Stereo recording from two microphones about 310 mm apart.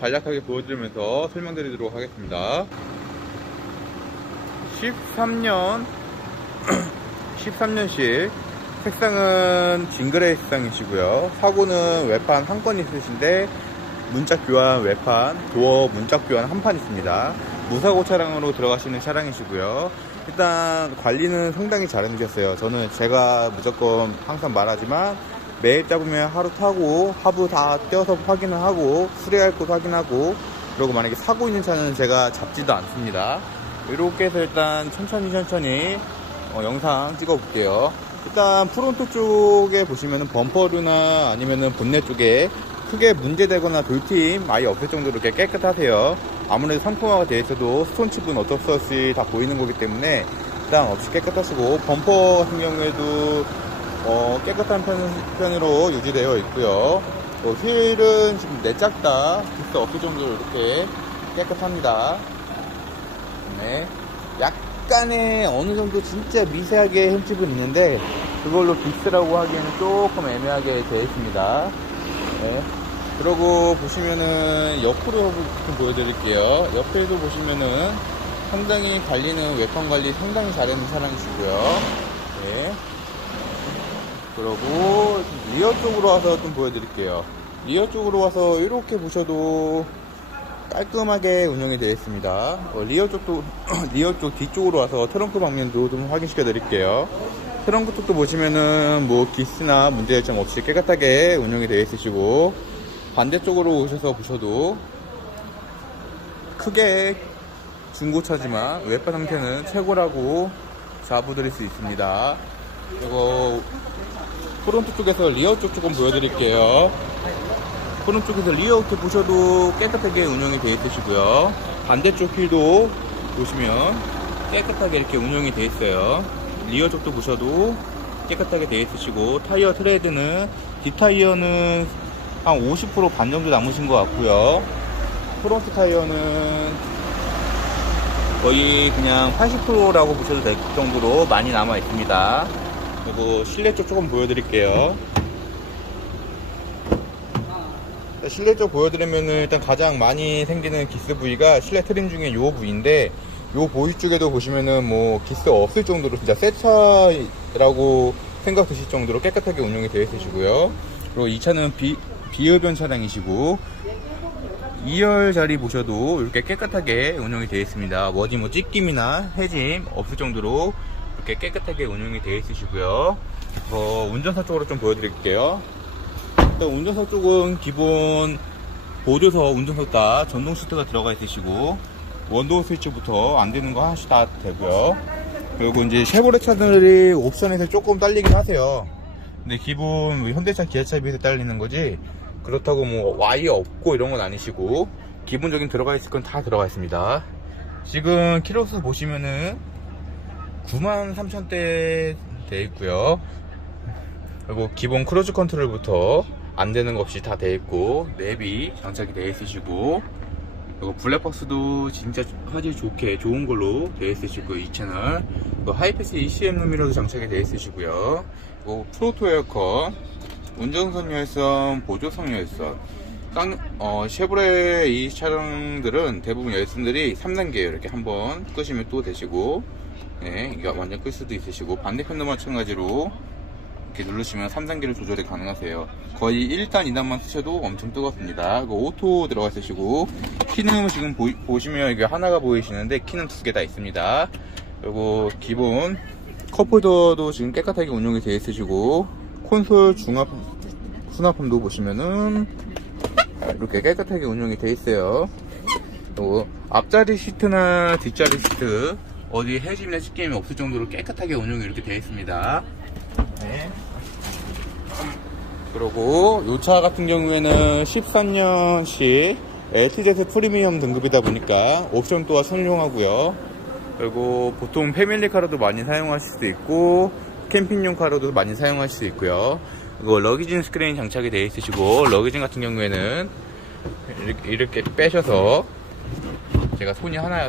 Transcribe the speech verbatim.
간략하게 보여드리면서 설명드리도록 하겠습니다. 십삼 년 십삼 년식 색상은 징그레이 색상이시고요. 사고는 외판 한 건 있으신데 문짝 교환 외판, 도어 문짝 교환 한 판 있습니다. 무사고 차량으로 들어가시는 차량이시고요. 일단 관리는 상당히 잘 해주셨어요. 저는 제가 무조건 항상 말하지만 매일 잡으면 하루 타고 하부 다 떼어서 확인을 하고 수리할 곳 확인하고, 그리고 만약에 사고 있는 차는 제가 잡지도 않습니다. 이렇게 해서 일단 천천히 천천히 어, 영상 찍어 볼게요. 일단 프론트 쪽에 보시면은 범퍼류나 아니면은 본넷 쪽에 크게 문제되거나 돌팀 아예 없을 정도로 이렇게 깨끗하세요. 아무래도 상품화가 되어 있어도 스톤칩은 어쩔 수 없이 다 보이는 거기 때문에 일단 없이 깨끗하시고, 범퍼 같은 경우에도 어, 깨끗한 편, 편으로 유지되어 있고요. 어, 휠은 지금 내짝다 기스 없을 정도로 이렇게 깨끗합니다. 네. 약간의 어느 정도 진짜 미세하게 흠집은 있는데 그걸로 기스라고 하기에는 조금 애매하게 되어 있습니다. 네. 그러고 보시면은 옆으로 좀 보여드릴게요. 옆에도 보시면은 상당히 관리는 외판 관리 상당히 잘하는 차량이시고요. 네. 그러고 리어 쪽으로 와서 좀 보여드릴게요. 리어 쪽으로 와서 이렇게 보셔도 깔끔하게 운영이 되어 있습니다. 어, 리어 쪽도 리어 쪽 뒤쪽으로 와서 트렁크 방면도 좀 확인시켜 드릴게요. 트렁크 쪽도 보시면은 뭐 기스나 문제점 없이 깨끗하게 운영이 되어 있으시고, 반대쪽으로 오셔서 보셔도 크게 중고차지만 외판 상태는 최고라고 자부드릴 수 있습니다. 그리고 프론트 쪽에서 리어 쪽 조금 보여드릴게요. 프론트 쪽에서 리어 이렇게 보셔도 깨끗하게 운영이 되어 있으시고요. 반대쪽 휠도 보시면 깨끗하게 이렇게 운영이 되어 있어요. 리어 쪽도 보셔도 깨끗하게 되어 있으시고, 타이어 트레드는 뒷타이어는 한 오십 퍼센트 반 정도 남으신 것 같고요. 프론트 타이어는 거의 그냥 팔십 퍼센트라고 보셔도 될 정도로 많이 남아 있습니다. 그리고 실내 쪽 조금 보여드릴게요. 실내 쪽 보여드리면은 일단 가장 많이 생기는 기스 부위가 실내 트림 중에 요 부위인데, 요 부위 쪽에도 보시면은 뭐 기스 없을 정도로 진짜 새 차라고 생각 드실 정도로 깨끗하게 운영이 되어 있으시고요. 그리고 이 차는 비, 비흡연 차량이시고 이 열 자리 보셔도 이렇게 깨끗하게 운영이 되어 있습니다. 뭐지 뭐 찢김이나 해짐 없을 정도로 이렇게 깨끗하게 운영이 되어 있으시고요. 어, 운전석 쪽으로 좀 보여드릴게요. 일단 운전석 쪽은 기본 보조석 운전석 다 전동 시트가 들어가 있으시고, 원도어 스위치부터 안 되는 거 하나씩 다 되고요. 그리고 이제 쉐보레 차들이 옵션에서 조금 딸리긴 하세요. 근데 기본 현대차 기아차에 비해서 딸리는 거지 그렇다고 뭐 와이어 없고 이런 건 아니시고, 기본적인 들어가 있을 건 다 들어가 있습니다. 지금 키로수 보시면은 구만 삼천 대 돼 있고요. 그리고 기본 크루즈 컨트롤부터 안 되는 거 없이 다 돼 있고, 내비 장착이 돼 있으시고, 그리고 블랙박스도 진짜 화질 좋게 좋은 걸로 돼 있으시고, 이 채널 하이패스 이씨엠 룸미러도 장착이 돼 있으시고요. 그리고 프로토 에어컨, 운전석 열선, 보조석 열선. 쌍, 어, 쉐보레 이 차량들은 대부분 열선들이 삼 단계예요. 이렇게 한번 끄시면 또 되시고, 네, 이게 완전 끌 수도 있으시고, 반대편도 마찬가지로 이렇게 누르시면 삼 단계로 조절이 가능하세요. 거의 일 단, 이 단만 쓰셔도 엄청 뜨겁습니다. 오토 들어가 있으시고, 키는 지금 보이, 보시면 이게 하나가 보이시는데 키는 두 개 다 있습니다. 그리고 기본 컵홀더도 지금 깨끗하게 운용이 되어 있으시고, 콘솔 중압 수납함도 보시면은 이렇게 깨끗하게 운용이 되어 있어요. 또 앞자리 시트나 뒷자리 시트 어디 해짐이나 찢김이 없을 정도로 깨끗하게 운용이 이렇게 되어 있습니다. 네. 그리고 이 차 같은 경우에는 십삼 년식 엘티제드 프리미엄 등급이다 보니까 옵션 또한 훌륭하고요. 그리고 보통 패밀리카로도 많이 사용하실 수 있고, 캠핑용 카로도 많이 사용하실 수 있고요. 그리고 러기진 스크린 장착이 되어 있으시고, 러기진 같은 경우에는 이렇게, 이렇게 빼셔서, 제가 손이 하나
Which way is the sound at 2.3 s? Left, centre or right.
Centre.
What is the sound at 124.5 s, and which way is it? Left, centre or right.
Speech, centre.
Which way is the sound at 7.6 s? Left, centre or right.
Centre.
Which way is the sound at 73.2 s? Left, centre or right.
Centre.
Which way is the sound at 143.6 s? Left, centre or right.
Centre.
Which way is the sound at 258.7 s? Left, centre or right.
Centre.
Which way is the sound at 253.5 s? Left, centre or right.
Centre.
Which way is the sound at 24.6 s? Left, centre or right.
Centre.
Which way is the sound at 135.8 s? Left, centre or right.
Centre.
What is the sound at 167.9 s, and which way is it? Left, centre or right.
Speech, centre.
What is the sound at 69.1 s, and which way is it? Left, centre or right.
Speech, centre.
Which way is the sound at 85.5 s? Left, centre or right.
Centre.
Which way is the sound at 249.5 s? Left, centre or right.
Centre.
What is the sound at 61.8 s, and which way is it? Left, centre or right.
Speech, centre.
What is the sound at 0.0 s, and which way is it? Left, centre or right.
Speech, centre.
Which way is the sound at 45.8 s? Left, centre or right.
Centre.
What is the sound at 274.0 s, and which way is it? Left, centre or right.
Speech, centre.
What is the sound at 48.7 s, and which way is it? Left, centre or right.
Speech, centre.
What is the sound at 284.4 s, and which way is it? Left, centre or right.
Speech, centre.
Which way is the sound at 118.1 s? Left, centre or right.
Centre.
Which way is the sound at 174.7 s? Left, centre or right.
Centre.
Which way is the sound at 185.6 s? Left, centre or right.
Left.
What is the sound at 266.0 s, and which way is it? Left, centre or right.
Speech, centre.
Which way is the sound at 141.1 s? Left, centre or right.
Centre.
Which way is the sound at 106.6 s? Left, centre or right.
Centre.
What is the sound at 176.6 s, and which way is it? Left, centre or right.
Speech, centre.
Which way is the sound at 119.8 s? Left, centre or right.
Centre.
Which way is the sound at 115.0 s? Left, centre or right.
Centre.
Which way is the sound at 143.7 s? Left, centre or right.
Centre.